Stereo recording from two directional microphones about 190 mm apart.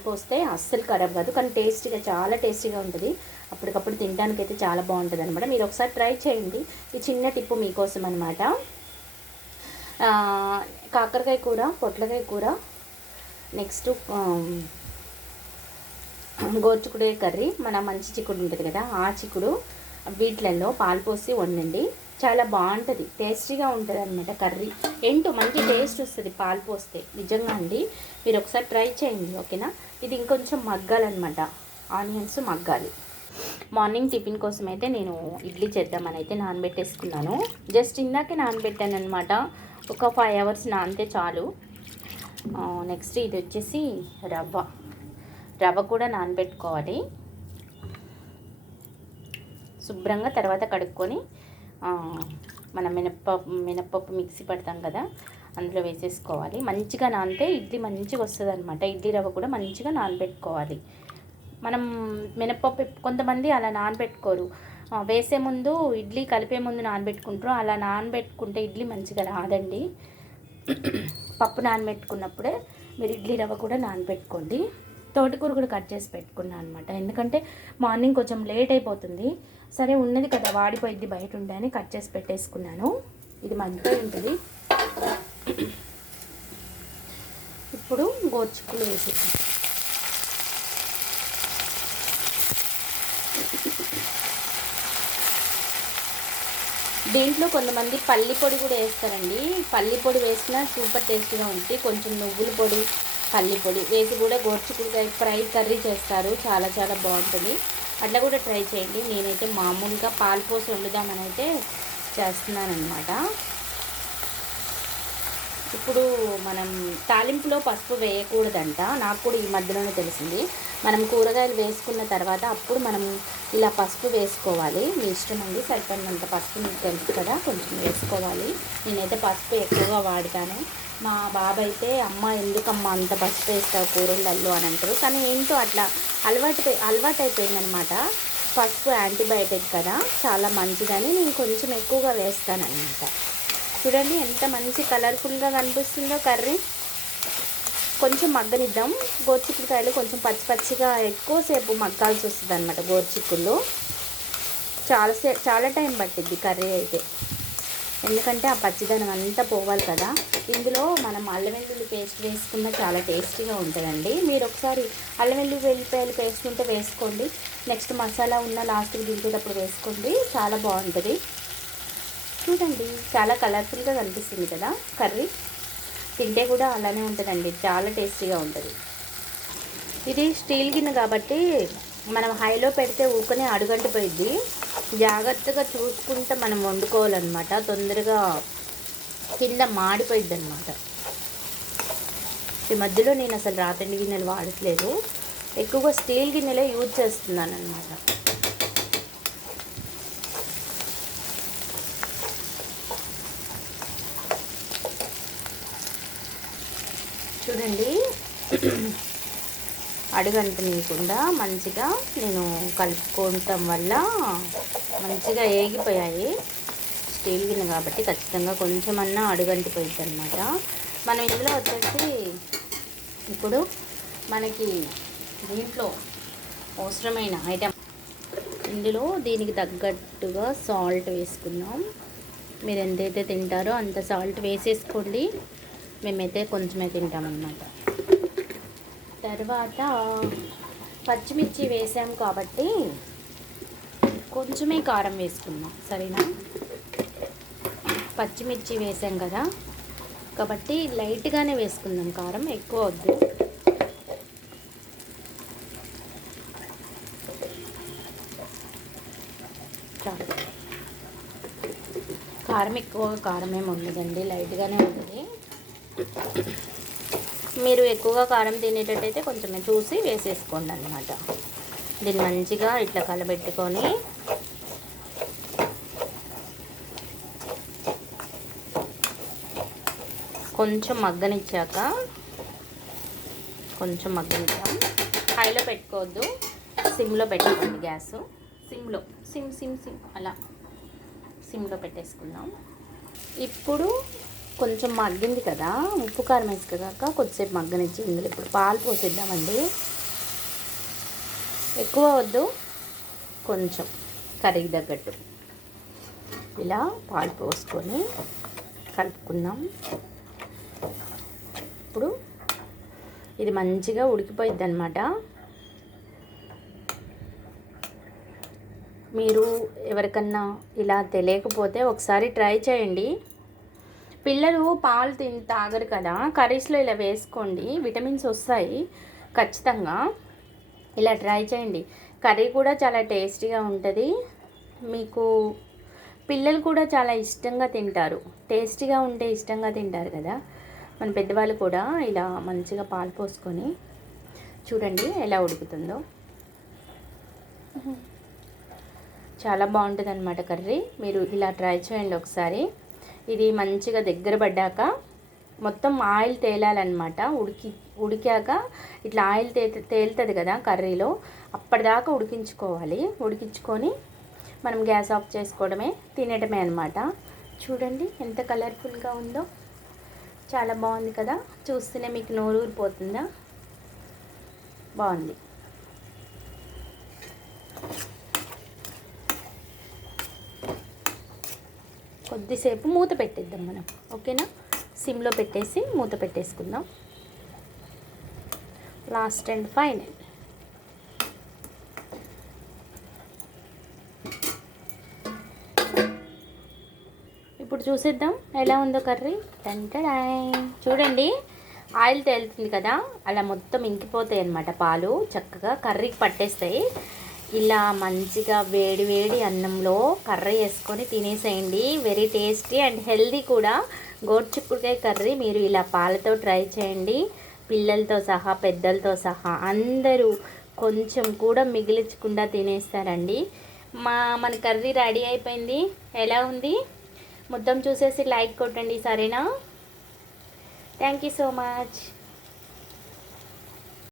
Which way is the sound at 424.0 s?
Centre (ahead or behind).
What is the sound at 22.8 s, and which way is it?
Speech, 15° right (ahead or behind).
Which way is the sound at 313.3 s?
Centre (ahead or behind).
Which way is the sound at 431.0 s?
5° right (ahead or behind).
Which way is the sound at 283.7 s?
10° right (ahead or behind).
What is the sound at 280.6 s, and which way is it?
Speech, 5° right (ahead or behind).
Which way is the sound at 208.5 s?
Centre (ahead or behind).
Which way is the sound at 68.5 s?
5° right (ahead or behind).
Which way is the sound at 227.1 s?
Centre (ahead or behind).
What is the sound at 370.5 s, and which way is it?
Speech, 5° right (ahead or behind).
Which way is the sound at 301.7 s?
Centre (ahead or behind).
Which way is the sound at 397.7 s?
10° right (ahead or behind).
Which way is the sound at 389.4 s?
Centre (ahead or behind).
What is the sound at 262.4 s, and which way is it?
Speech, 5° right (ahead or behind).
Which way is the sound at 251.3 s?
5° right (ahead or behind).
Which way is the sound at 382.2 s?
5° right (ahead or behind).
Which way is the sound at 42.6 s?
5° right (ahead or behind).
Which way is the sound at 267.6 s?
Centre (ahead or behind).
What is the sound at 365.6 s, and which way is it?
Speech, 5° right (ahead or behind).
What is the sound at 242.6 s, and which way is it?
Speech, 15° right (ahead or behind).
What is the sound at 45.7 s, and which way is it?
A woman's voice, 5° right (ahead or behind).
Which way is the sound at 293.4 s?
Centre (ahead or behind).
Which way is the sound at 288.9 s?
5° left (ahead or behind).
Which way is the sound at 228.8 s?
Centre (ahead or behind).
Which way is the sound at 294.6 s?
10° right (ahead or behind).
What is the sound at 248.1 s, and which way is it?
A woman's voice, 5° right (ahead or behind).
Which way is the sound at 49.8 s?
5° right (ahead or behind).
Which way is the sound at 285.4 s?
15° right (ahead or behind).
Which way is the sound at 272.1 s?
Centre (ahead or behind).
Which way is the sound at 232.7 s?
Centre (ahead or behind).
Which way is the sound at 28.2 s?
25° right (ahead or behind).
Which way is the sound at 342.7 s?
5° right (ahead or behind).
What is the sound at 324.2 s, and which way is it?
A woman's voice, 5° right (ahead or behind).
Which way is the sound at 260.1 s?
5° right (ahead or behind).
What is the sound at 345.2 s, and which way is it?
A woman's voice, 5° right (ahead or behind).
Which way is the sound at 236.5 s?
15° right (ahead or behind).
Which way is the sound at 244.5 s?
Centre (ahead or behind).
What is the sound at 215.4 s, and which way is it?
Speech, centre (ahead or behind).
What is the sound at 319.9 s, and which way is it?
Speech, centre (ahead or behind).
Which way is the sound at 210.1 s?
5° right (ahead or behind).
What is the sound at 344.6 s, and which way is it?
Dishes, 15° right (ahead or behind).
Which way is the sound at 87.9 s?
15° right (ahead or behind).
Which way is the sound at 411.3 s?
5° right (ahead or behind).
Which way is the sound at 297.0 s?
Centre (ahead or behind).